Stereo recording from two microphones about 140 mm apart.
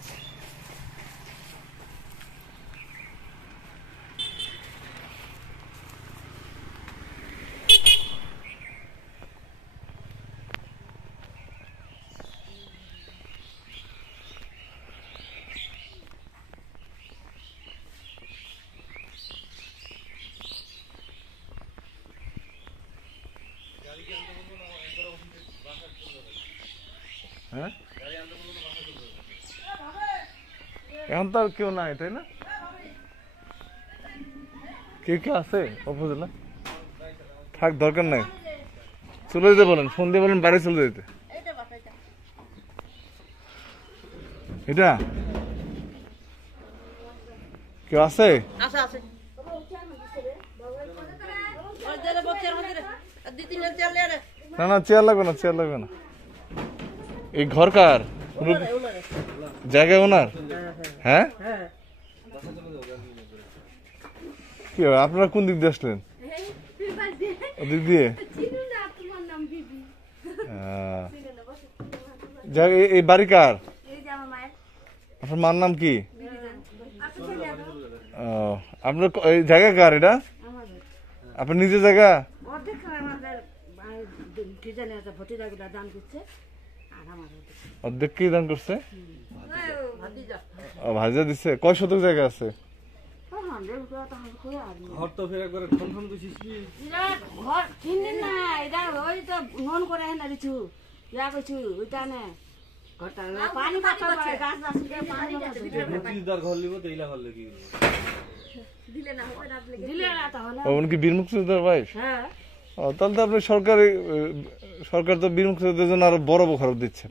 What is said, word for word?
এখন তো আর কেউ নাই, তাই না? কে কে আছে উপজেলা? থাক, দরকার নাই, চলে যেতে বলেন, ফোন দিয়ে বলেন বাড়ি চলে যেতে। এটা কেউ আছে? না না, চেয়ার লাগবে না, চেয়ার লাগবে না। এই ঘর কার? জায়গায় ওনার? হ্যাঁ, কি আপনারা কোন দিক দিয়ে আসলেন? দিক দিয়ে এই বাড়ি কার? আপনার মার নাম কি? আপনার জায়গা কার এটা? আপনার নিজের জায়গা? অর্ধেক কি দান করছে? ভাজা দিচ্ছে। কয় শতক জায়গা আছে? বীর মুক্তিযোদ্ধার ভাই? তাহলে তো আপনি সরকারি সরকার তো বীর মুক্তিযোদ্ধার জন্য আরো বড় ঘর দিচ্ছে।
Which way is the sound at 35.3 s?
15° right (ahead or behind).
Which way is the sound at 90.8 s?
15° left (ahead or behind).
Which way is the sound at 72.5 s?
25° left (ahead or behind).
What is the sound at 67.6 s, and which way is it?
A man's voice, 25° left (ahead or behind).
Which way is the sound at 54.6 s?
40° left (ahead or behind).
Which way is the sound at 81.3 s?
20° left (ahead or behind).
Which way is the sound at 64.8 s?
25° left (ahead or behind).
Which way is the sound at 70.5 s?
20° left (ahead or behind).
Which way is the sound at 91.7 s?
50° left (ahead or behind).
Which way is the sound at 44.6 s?
20° left (ahead or behind).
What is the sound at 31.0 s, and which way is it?
Speech, 25° left (ahead or behind).